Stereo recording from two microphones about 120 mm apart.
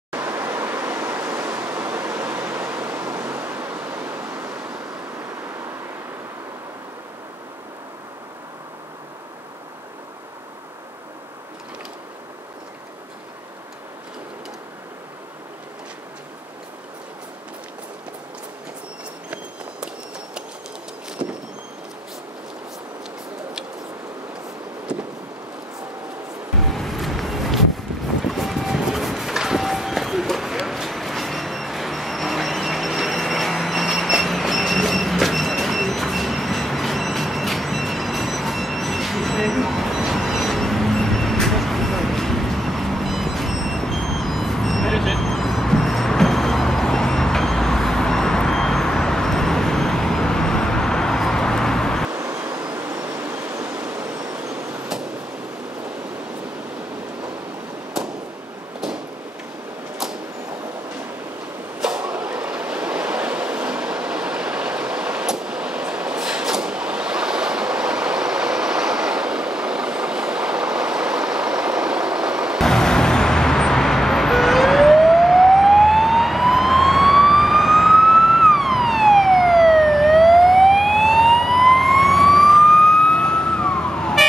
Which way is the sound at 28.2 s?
Centre (ahead or behind).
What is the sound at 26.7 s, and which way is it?
Vehicle, centre (ahead or behind).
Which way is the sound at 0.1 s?
20° right (ahead or behind).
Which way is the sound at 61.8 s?
10° right (ahead or behind).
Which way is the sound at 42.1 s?
Centre (ahead or behind).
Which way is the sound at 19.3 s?
10° right (ahead or behind).